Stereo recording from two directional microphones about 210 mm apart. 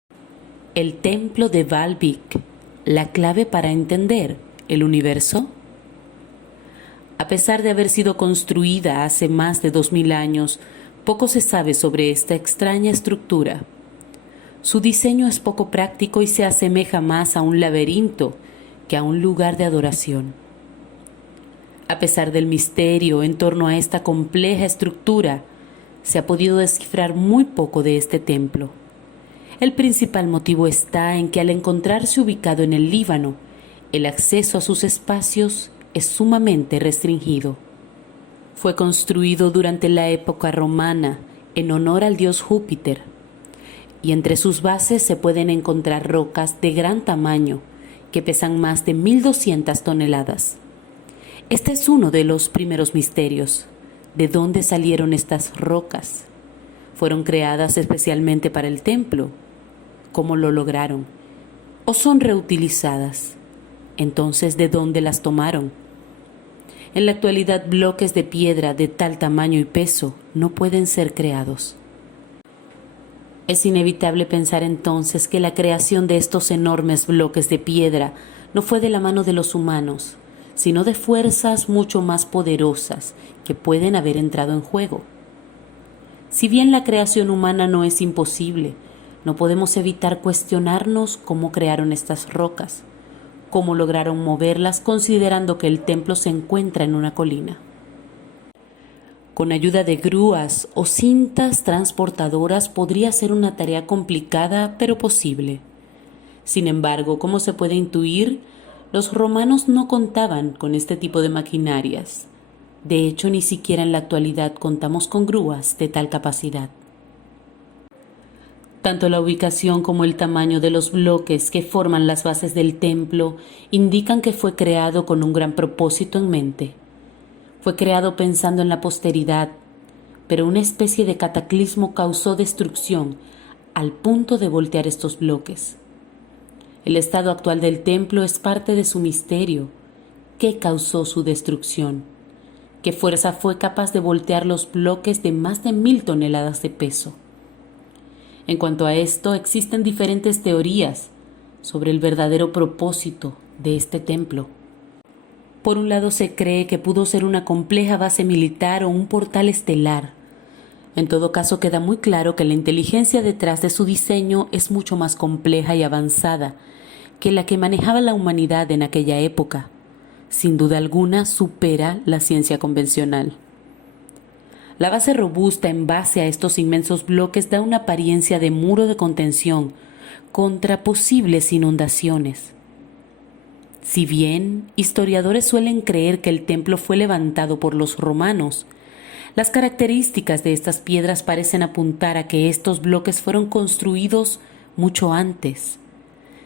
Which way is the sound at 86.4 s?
35° left (ahead or behind).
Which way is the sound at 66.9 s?
40° left (ahead or behind).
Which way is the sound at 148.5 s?
30° left (ahead or behind).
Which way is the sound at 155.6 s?
40° left (ahead or behind).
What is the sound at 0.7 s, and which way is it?
Speech, 40° left (ahead or behind).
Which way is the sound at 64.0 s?
40° left (ahead or behind).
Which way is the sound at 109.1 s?
30° left (ahead or behind).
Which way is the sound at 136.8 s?
30° left (ahead or behind).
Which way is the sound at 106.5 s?
35° left (ahead or behind).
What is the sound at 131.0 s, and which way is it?
Speech, 30° left (ahead or behind).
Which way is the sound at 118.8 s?
35° left (ahead or behind).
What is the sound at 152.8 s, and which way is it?
Speech, 25° left (ahead or behind).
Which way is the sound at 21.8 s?
40° left (ahead or behind).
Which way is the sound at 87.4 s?
35° left (ahead or behind).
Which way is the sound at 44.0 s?
40° left (ahead or behind).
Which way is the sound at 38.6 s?
40° left (ahead or behind).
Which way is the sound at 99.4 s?
40° left (ahead or behind).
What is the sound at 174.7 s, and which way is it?
A woman's voice, 40° left (ahead or behind).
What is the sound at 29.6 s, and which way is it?
A woman's voice, 40° left (ahead or behind).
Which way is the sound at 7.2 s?
40° left (ahead or behind).